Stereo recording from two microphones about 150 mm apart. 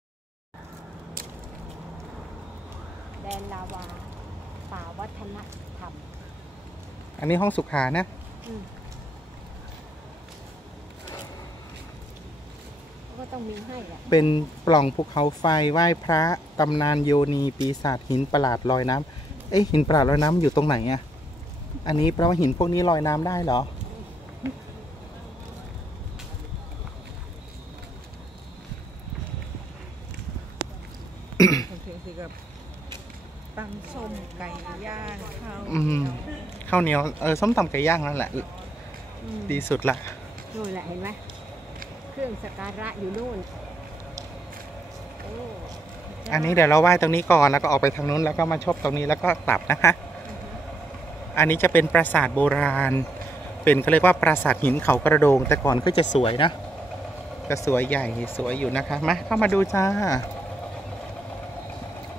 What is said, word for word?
แดนลาวาป่าวัฒนธรรมอันนี้ห้องสุขานะก็ต้องมีให้อะเป็นปล่องภูเขาไฟไหว้พระตำนานโยนีปีศาจหินประหลาดลอยน้ำเอ๊ะหินประหลาดลอยน้ำอยู่ตรงไหนอะอันนี้แปลว่าหินพวกนี้ลอยน้ำได้เหรอกับตำส้มไก่ย่างข้าวข้าวเหนียวเออส้มตำไก่ย่างนั่นแหละดีสุดละนู่นแหละเห็นไหมเครื่องสักการะอยู่นู่นอันนี้เดี๋ยวเราไหว้ตรงนี้ก่อนแล้วก็ออกไปทางนู้นแล้วก็มาชมตรงนี้แล้วก็กลับนะคะอันนี้จะเป็นปราสาทโบราณเป็นก็เรียกว่าปราสาทหินเขากระโดงแต่ก่อนก็จะสวยนะก็สวยใหญ่สวยอยู่นะคะมาเข้ามาดูจ้า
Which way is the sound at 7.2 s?
15° left (ahead or behind).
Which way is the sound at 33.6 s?
10° right (ahead or behind).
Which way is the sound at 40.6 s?
15° right (ahead or behind).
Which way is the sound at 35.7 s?
20° left (ahead or behind).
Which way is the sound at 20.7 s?
35° left (ahead or behind).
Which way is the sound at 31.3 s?
20° left (ahead or behind).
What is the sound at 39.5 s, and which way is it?
Speech, 15° left (ahead or behind).